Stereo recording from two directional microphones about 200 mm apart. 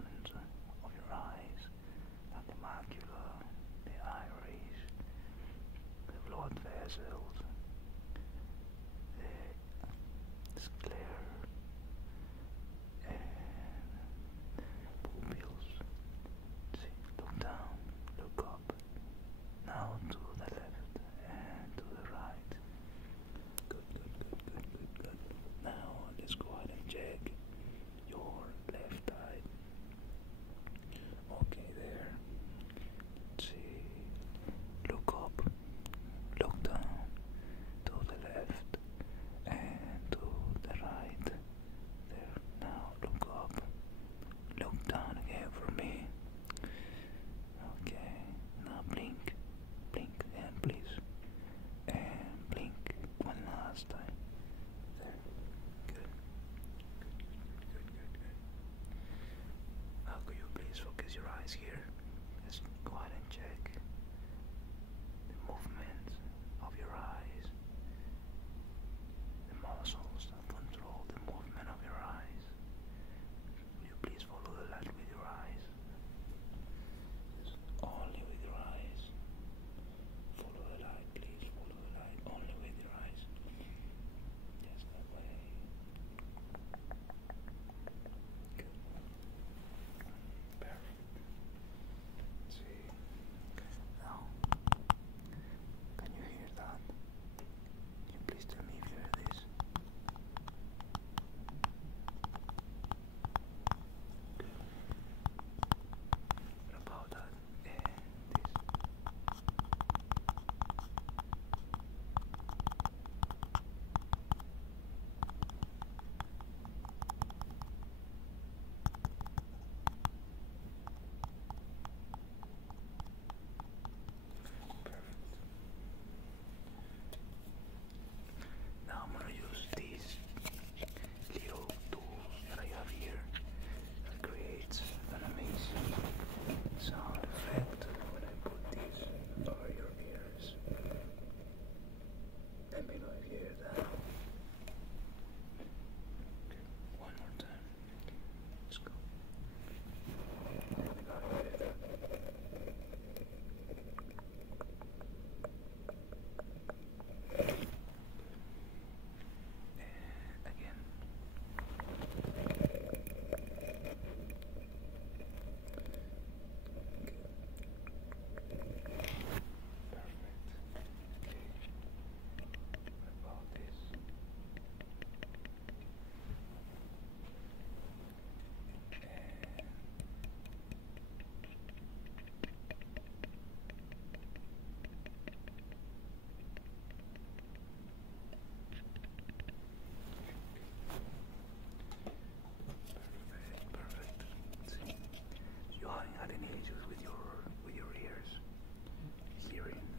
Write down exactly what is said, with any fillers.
of your eyes, and the macula, the iris, the blood vessels, the sclera, and pupils. See, look down, look up, now to the left and to the right. Good, good, good, good, good, good. Now let's go ahead and check your left eye. Okay, there. Let's see. Look up, look down, to the left and to the right. There. Now look up, look down again for me. Okay. Now blink, blink again, please, and blink one last time. There. Good. Good, good, good, good. Now could you please focus your eyes here? Let's go ahead and check the movement of your eyes, the muscles that control the movement of your eyes. Will you please follow the light with your eyes? Yes. Only with your eyes. Follow the light, please. Follow the light. Only with your eyes. Just that way. Good. Perfect. Let's see. Now, can you hear that? Can you please tell me if you hear this? Good. What about that? And this? Perfect. Now I'm gonna use these little tools that I have here that creates an amazing sound effect when I put these over your ears. Let me know if you hear that. Okay, one more time. Let's go. Let me know if you hear that. And again. Perfect. Okay. What about this? And perfect, perfect. See, you haven't had any issues with your with your ears, hearing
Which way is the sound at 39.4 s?
40° left (ahead or behind).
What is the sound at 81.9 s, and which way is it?
Whispering, 40° left (ahead or behind).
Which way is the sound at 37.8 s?
40° left (ahead or behind).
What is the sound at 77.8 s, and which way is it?
Whispering, 30° left (ahead or behind).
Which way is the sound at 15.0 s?
5° right (ahead or behind).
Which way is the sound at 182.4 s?
50° left (ahead or behind).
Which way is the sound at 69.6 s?
5° right (ahead or behind).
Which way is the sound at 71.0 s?
5° right (ahead or behind).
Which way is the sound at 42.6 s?
45° left (ahead or behind).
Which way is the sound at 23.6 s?
30° left (ahead or behind).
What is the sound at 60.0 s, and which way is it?
Whispering, centre (ahead or behind).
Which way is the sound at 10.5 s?
10° right (ahead or behind).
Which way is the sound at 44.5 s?
40° left (ahead or behind).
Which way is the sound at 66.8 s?
5° right (ahead or behind).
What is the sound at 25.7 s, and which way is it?
Whispering, 35° left (ahead or behind).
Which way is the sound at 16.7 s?
5° right (ahead or behind).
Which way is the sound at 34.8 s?
50° left (ahead or behind).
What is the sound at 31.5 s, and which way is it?
Whispering, 25° left (ahead or behind).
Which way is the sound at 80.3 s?
35° left (ahead or behind).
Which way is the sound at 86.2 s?
40° left (ahead or behind).